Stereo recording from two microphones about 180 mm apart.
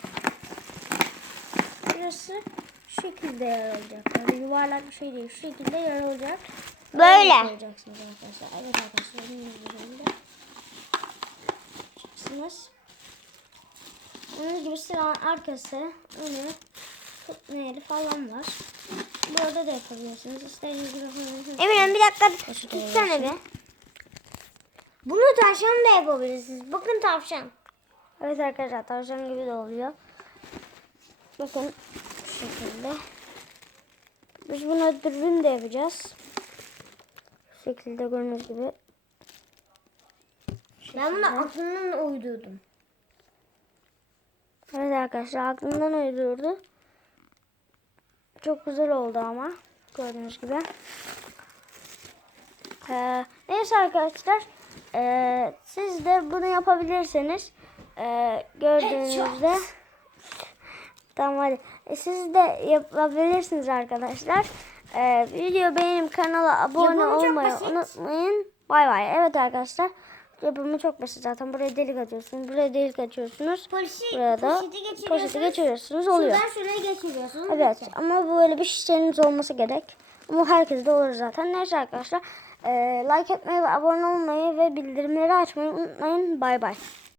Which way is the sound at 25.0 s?
25° right (ahead or behind).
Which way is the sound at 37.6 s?
15° left (ahead or behind).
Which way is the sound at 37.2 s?
35° left (ahead or behind).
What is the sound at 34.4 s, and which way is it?
Speech, 25° left (ahead or behind).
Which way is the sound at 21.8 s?
5° left (ahead or behind).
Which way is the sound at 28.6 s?
15° left (ahead or behind).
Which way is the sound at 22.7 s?
10° left (ahead or behind).